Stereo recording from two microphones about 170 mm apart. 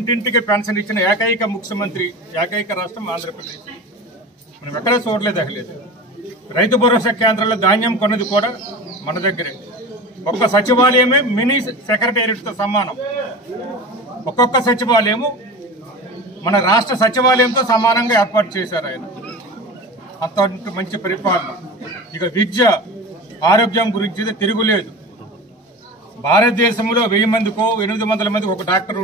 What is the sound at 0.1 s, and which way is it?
A man's voice, 20° left (ahead or behind).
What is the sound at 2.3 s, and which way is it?
A man's voice, 20° left (ahead or behind).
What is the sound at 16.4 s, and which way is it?
A man's voice, 20° left (ahead or behind).